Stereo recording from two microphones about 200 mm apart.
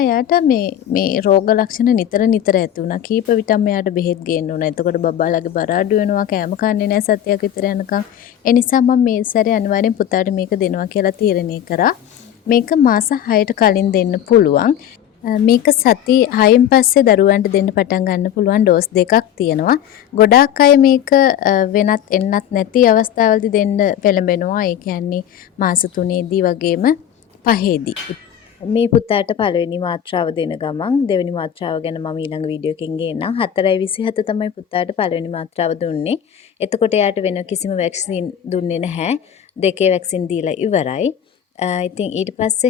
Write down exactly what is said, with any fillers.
එයාට මේ මේ රෝග ලක්ෂණ නිතර නිතර ඇති වුණා. කීප විටම එයාට බෙහෙත් ගේන්න වුණා. එතකොට බබාලගේ බර අඩු වෙනවා, කෑම කන්නේ නැහැ සතියක් විතර යනකම්. ඒ නිසා මම මේ සැරේ අනිවාර්යෙන් පුතාට මේක දෙනවා කියලා තීරණය කරා. මේක මාස හයට කලින් දෙන්න පුළුවන්. මේක සති හයෙන් පස්සේ දරුවන්ට දෙන්න පටන් ගන්න පුළුවන්. ඩෝස් දෙකක් තියෙනවා. ගොඩාක් අය මේක වෙනත් එන්නත් නැති අවස්ථාවලදී දෙන්න පෙළඹෙනවා. ඒ කියන්නේ මාස තුනේදී වගේම පහේදී. මේ පුතාට පළවෙනි මාත්‍රාව දෙන ගමන් දෙවෙනි මාත්‍රාව ගැන මම ඊළඟ වීඩියෝ එකකින් ගේන්නම්. හතරයි විසිහත තමයි පුතාට පළවෙනි මාත්‍රාව දුන්නේ. එතකොට එයාට වෙන කිසිම වැක්සින් දුන්නේ නැහැ. දෙකේ වැක්සින් දීලා ඉවරයි. ඉතින් ඊට පස්සේ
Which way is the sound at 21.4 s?
45° left (ahead or behind).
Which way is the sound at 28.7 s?
30° left (ahead or behind).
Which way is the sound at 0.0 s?
45° left (ahead or behind).